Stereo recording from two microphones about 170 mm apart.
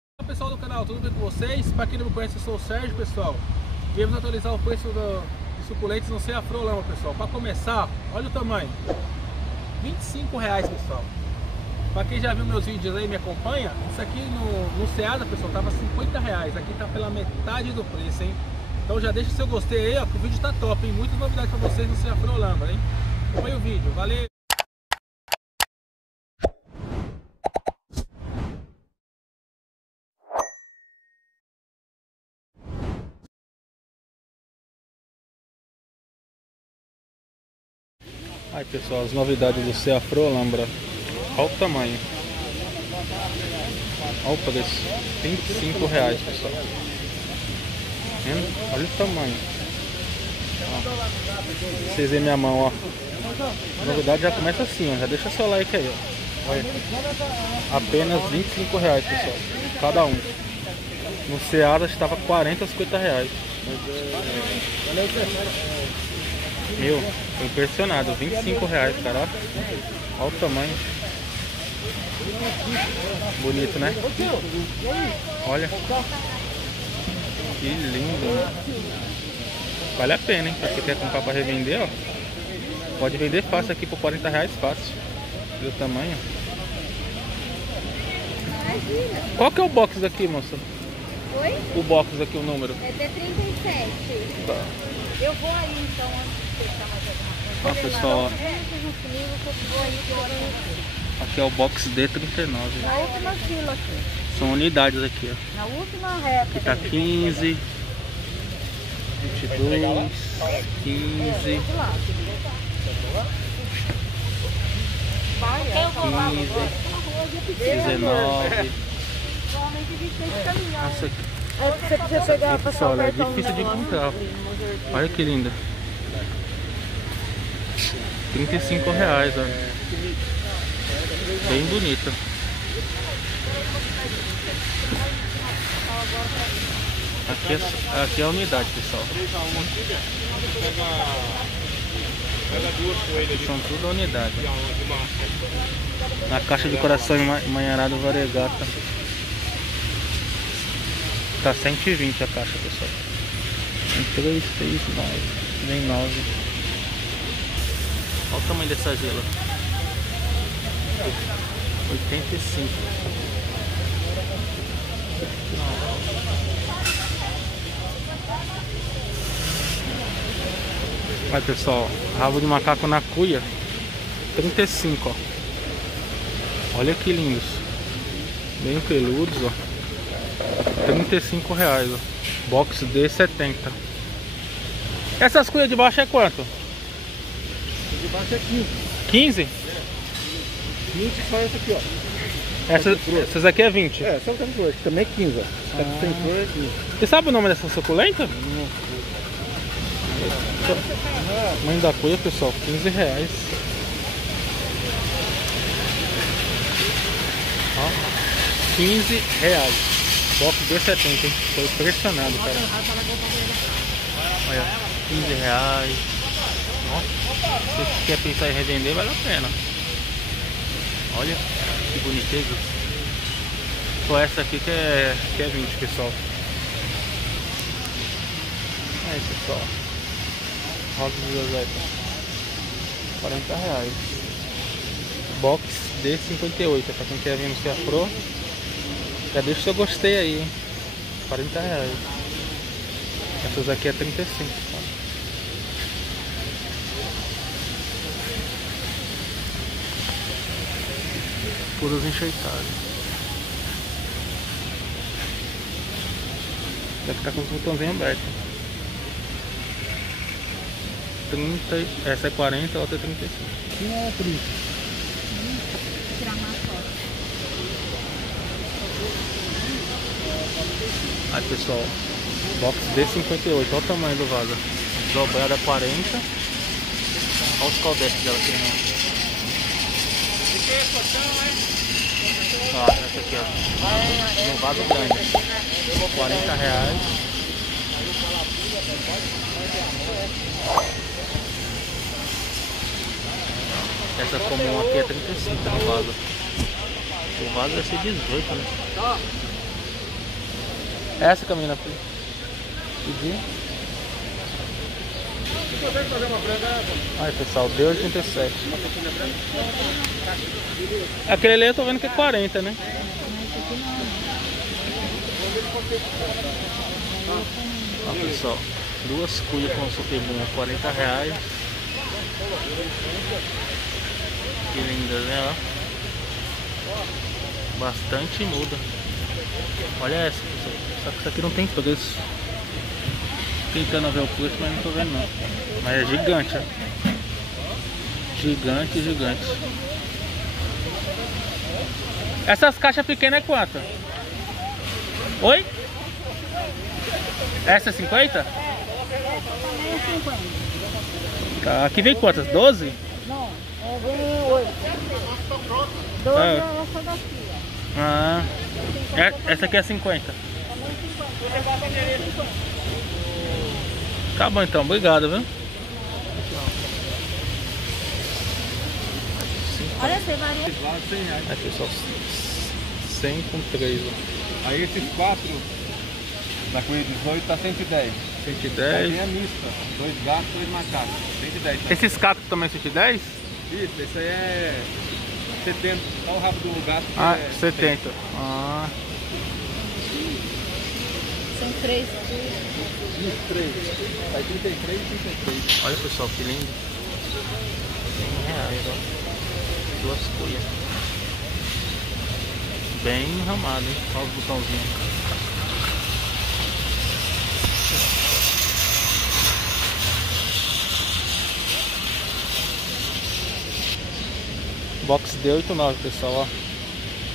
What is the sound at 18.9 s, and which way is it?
Speech, centre (ahead or behind).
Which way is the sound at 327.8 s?
10° left (ahead or behind).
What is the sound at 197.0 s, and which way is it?
Speech, 10° right (ahead or behind).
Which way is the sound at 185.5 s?
15° right (ahead or behind).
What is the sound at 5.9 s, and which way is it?
Speech, centre (ahead or behind).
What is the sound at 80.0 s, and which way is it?
Speech, centre (ahead or behind).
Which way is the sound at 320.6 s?
10° left (ahead or behind).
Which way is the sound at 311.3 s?
5° right (ahead or behind).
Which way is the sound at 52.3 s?
15° left (ahead or behind).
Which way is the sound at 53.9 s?
5° left (ahead or behind).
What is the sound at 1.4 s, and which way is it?
Speech, centre (ahead or behind).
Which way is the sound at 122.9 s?
20° left (ahead or behind).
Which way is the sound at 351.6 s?
35° left (ahead or behind).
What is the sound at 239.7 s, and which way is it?
Speech, centre (ahead or behind).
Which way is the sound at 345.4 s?
15° right (ahead or behind).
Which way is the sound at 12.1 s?
Centre (ahead or behind).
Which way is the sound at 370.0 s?
10° left (ahead or behind).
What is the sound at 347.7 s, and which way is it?
Speech, 20° right (ahead or behind).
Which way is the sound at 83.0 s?
5° left (ahead or behind).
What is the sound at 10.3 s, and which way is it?
Speech, 5° left (ahead or behind).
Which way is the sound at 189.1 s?
5° right (ahead or behind).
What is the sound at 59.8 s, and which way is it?
Speech, 10° left (ahead or behind).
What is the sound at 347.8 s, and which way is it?
Speech, 25° right (ahead or behind).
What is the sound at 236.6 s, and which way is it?
Speech, centre (ahead or behind).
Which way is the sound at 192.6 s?
Centre (ahead or behind).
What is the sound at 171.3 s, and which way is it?
Speech, 5° left (ahead or behind).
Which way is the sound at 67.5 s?
5° left (ahead or behind).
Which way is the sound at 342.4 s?
5° right (ahead or behind).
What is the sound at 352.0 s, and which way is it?
Speech, 10° left (ahead or behind).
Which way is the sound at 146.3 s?
10° left (ahead or behind).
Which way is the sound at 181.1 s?
5° right (ahead or behind).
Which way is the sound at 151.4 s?
Centre (ahead or behind).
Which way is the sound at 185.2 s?
20° right (ahead or behind).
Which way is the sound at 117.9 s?
15° left (ahead or behind).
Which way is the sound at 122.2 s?
30° left (ahead or behind).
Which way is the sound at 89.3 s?
Centre (ahead or behind).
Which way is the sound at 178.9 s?
Centre (ahead or behind).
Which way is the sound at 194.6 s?
55° right (ahead or behind).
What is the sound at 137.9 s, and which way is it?
Speech, 10° left (ahead or behind).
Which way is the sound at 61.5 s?
Centre (ahead or behind).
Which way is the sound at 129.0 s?
5° right (ahead or behind).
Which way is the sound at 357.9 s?
5° right (ahead or behind).